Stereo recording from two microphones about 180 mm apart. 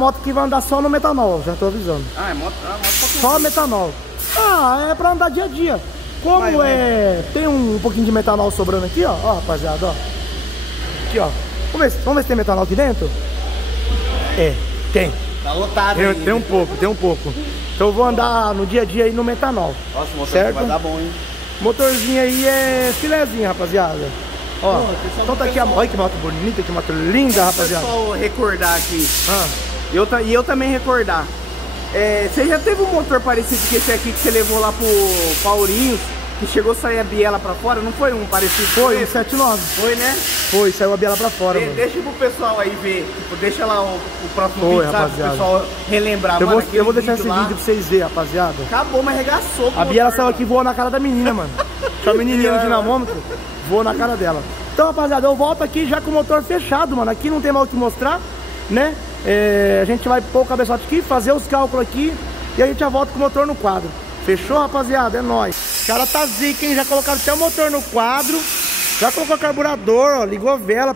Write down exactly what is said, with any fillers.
Moto que vai andar só no metanol, já tô avisando. Ah, é moto, ah, moto só metanol. Ah, é pra andar dia a dia. Como vai, é... Vai. Tem um, um pouquinho de metanol sobrando aqui, ó. Ó, rapaziada, ó. Aqui, ó. Vamos ver, vamos ver se tem metanol aqui dentro? É, tem. Tá lotado tem, ainda. Tem um pouco, tem um pouco. Então eu vou andar no dia a dia aí no metanol. Nossa, o motor certo? Vai dar bom, hein? Motorzinho aí é filézinho, rapaziada. Ó, pô, então tá aqui a... Olha que moto bonita, que moto linda, rapaziada. Deixa eu só recordar aqui. Ah. Eu, e eu também recordar. É, você já teve um motor parecido com esse aqui que você levou lá pro Paulinho, que chegou a sair a biela pra fora? Não foi um parecido? Foi, um sete nove. Foi, né? Foi, saiu a biela pra fora. De, deixa pro pessoal aí ver. Tipo, deixa lá o, o próximo foi, vídeo, sabe? Pro pessoal relembrar. Eu mano, vou, eu vou deixar esse lá. vídeo pra vocês verem, rapaziada. Acabou, mas arregaçou. A biela saiu aqui e voou na cara da menina, mano. Tinha a menininha no dinamômetro, voou na cara dela. Então, rapaziada, eu volto aqui já com o motor fechado, mano. Aqui não tem mais o que mostrar, né? É, a gente vai pôr o cabeçote aqui, fazer os cálculos aqui e a gente já volta com o motor no quadro. Fechou, rapaziada? É nóis. O cara tá zica, hein? Já colocaram até o motor no quadro. Já colocou carburador, ó, ligou vela.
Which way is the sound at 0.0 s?
10° left (ahead or behind).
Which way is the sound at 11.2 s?
5° left (ahead or behind).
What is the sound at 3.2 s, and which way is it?
Speech, 15° left (ahead or behind).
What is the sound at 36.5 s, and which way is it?
Speech, 10° left (ahead or behind).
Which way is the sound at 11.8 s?
20° left (ahead or behind).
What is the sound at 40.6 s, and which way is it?
Speech, 15° left (ahead or behind).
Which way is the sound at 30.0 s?
5° left (ahead or behind).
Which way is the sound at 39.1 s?
20° left (ahead or behind).